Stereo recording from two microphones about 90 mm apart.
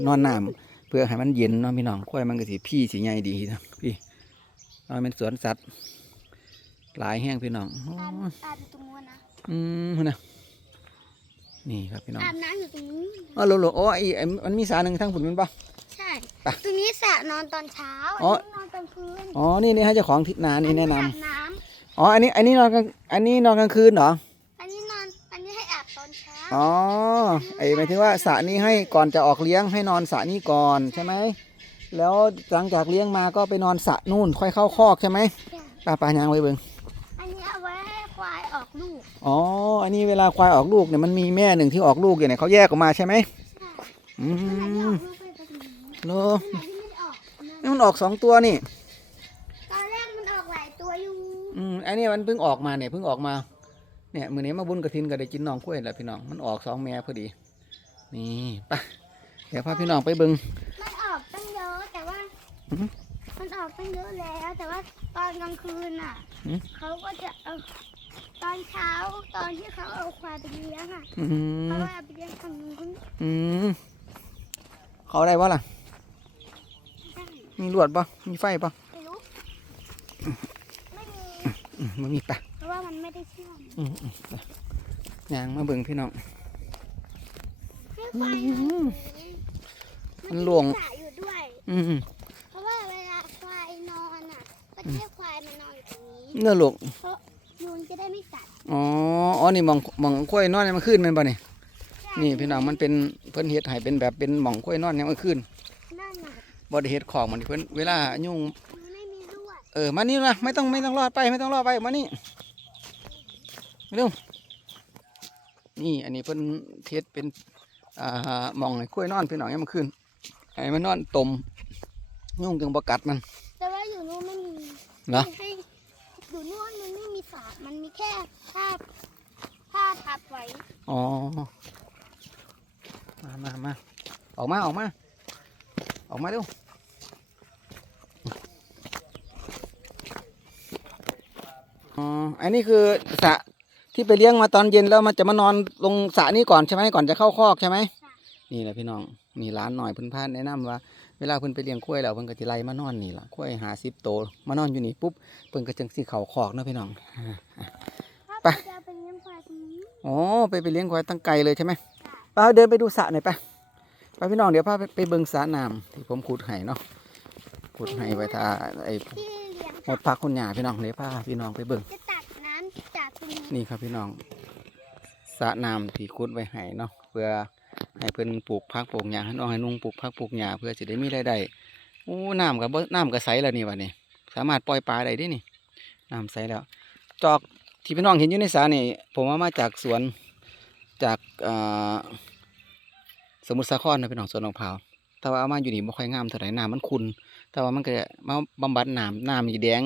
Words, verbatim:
นอนน้ำเพื่อให้มันเย็นเนาะพี่น้องควายมันก็สิพี่สิใหญ่ดีนะพี่เราเป็นสวนสัตว์หลายแห้งพี่น้องอาบตรงนู้นนะอืมนะนี่ครับพี่น้องอาบน้ำอยู่ตรงนี้อ๋อหลงๆอ๋อไอ้มันมีสระหนึ่งทั้งผุนมันปะใช่ตรงนี้สระนอนตอนเช้าอ๋อนอนกลางคืนอ๋อนี่นี่ให้เจ้าของทิศนานี่แนะนำอ๋ออันนี้อันนี้นอนกลางอันนี้นอนกลางคืนเหรออันนี้นอนอันนี้ให้อาบตอนเช้าอ๋อไอ้หมายถึงว่าสระนี้ให้ก่อนจะออกเลี้ยงให้นอนสระนี้ก่อนใช่ไหมแล้วหลังจากเลี้ยงมาก็ไปนอนสระนู่นค่อยเข้าคอกใช่ไหมตาปลายางไว้เบิ่งอันนี้เอาไว้ให้ควายออกลูกอ๋ออันนี้เวลาควายออกลูกเนี่ยมันมีแม่หนึ่งที่ออกลูกอยู่เนี่ยเขาแยกออกมาใช่ไหมอืมโลนี่มันออกสองตัวนี่ตอนแรกมันออกหลายตัวอยู่อืมอันนี้มันเพิ่งออกมาเนี่ยเพิ่งออกมาเนี่ยมื้อนี้มาบุญกระถินก็ได้กินน้องกล้วยแหละพี่น้องมันออกสองแม่พอดีนี่ไปเดี๋ยวพาพี่น้องไปเบิ่งมันออกตั้งเยอะแต่ว่ามันออกตั้งเยอะแล้วแต่ว่าตอนกลางคืนอ่ะเขาก็จะเอาตอนเช้าตอนที่เขาเอาควายไปเลี้ยงอ่ะเขาเอาไปเลี้ยงทางนู้นอืมเขาได้วะล่ะมีลวดปะมีไฟปะไม่รู้ไม่มีไม่มีปะเพราะว่ามันไม่ได้เชื่อมยางมาเบิ่งพี่น้องมันหลวงอยู่ด้วยเพราะว่าเวลาควายนอนอ่ะก็ให้ควายมันนอนตรงนี้เนื้อหลวงเพราะยุงจะได้ไม่กัดอ๋ออ๋อนี่มองมองควายนอนเนี่ยมันขึ้นมันปะเนี่ยนี่พี่น้องมันเป็นเพิ่นเฮ็ดให้เป็นแบบเป็นหม่องกล้วยนอนเนี่ยมันขึ้นบ่ได้เฮ็ดของมันเพิ่นเวลายุ่งไม่มีลวดเออมานี่นะไม่ต้องไม่ต้องรอดไปไม่ต้องรอดไปมานี่เร็วนี่อันนี้เพิ่นเฮ็ดเป็นอ่าหม่องให้กล้วยนอนพี่น้องเนี่ยมันขึ้นให้มันนอนตมยุ่งจึงบ่กัดมันแต่ว่าอยู่นู้นไม่มีเหรออยู่นู้นมันไม่มีสาบมันมีแค่ผ้าผ้าทับไว้อ๋อมามามาออกมาออกมาออกมาเร็วอ๋ออันนี้คือสระที่ไปเลี้ยงมาตอนเย็นแล้วมันจะมานอนลงสระนี้ก่อนใช่ไหมก่อนจะเข้าคอกใช่ไหมนี่แหละพี่น้องนี่ร้านหน่อยเพิ่นพาแนะนำว่าเวลาเพิ่นไปเลี้ยงกล้วยแล้วเพิ่นก็จะไล่มานอนนี่ล่ะกล้วยหาสิบโตมานอนอยู่นี่ปุ๊บเพิ่นก็จังสิเข่าคอกนะพี่น้องไปอ๋อไปไปเลี้ยงควายตั้งไกลเลยใช่ไหมไปเดินไปดูสระหน่อยไปไปพี่น้องเดี๋ยวพาไปเบิ่งสระน้ำที่ผมขุดให้เนาะขุดให้ไว้ท่าไอ้หมดพักคนหยาพี่น้องเดี๋ยวพาพี่น้องไปเบิ่งนี่ครับพี่น้องสระน้ำที่ขุดไว้ให้เนาะเพื่อให้เพิ่นปลูกพักปลูกหญ้าให้น้องให้นุ่งปลูกพักปลูกหญ้าเพื่อจะได้มีรายได้โอ้น้ำกับน้ำกับใสแล้วนี่วะนี่สามารถปล่อยปลาได้ดินี่น้ำใสแล้วจอกที่พี่น้องเห็นอยู่ในสระนี่ผมว่ามาจากสวนจากสมุทรสาครนะพี่น้องสวนมะพร้าวแต่ว่าเอามาอยู่นี่ไม่ค่อยงามเท่าไหร่น้ำมันขุ่นแต่ว่ามันก็มาบำบัดน้ำน้ำมันแดง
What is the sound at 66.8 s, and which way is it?
Speech, 5° right (ahead or behind).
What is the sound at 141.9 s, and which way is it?
Speech, 5° left (ahead or behind).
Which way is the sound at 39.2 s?
90° left.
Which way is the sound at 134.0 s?
20° right (ahead or behind).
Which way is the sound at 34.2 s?
55° left (ahead or behind).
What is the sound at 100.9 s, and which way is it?
Speech, 45° left (ahead or behind).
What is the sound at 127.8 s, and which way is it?
A child's voice, 50° right (ahead or behind).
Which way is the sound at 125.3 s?
25° right (ahead or behind).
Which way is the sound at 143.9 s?
55° left (ahead or behind).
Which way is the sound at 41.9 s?
35° left (ahead or behind).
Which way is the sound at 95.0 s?
65° right (ahead or behind).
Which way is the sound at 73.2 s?
40° left (ahead or behind).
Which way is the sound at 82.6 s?
20° right (ahead or behind).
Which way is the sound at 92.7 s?
45° right (ahead or behind).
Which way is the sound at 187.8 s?
45° left (ahead or behind).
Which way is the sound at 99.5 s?
60° left (ahead or behind).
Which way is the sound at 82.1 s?
45° left (ahead or behind).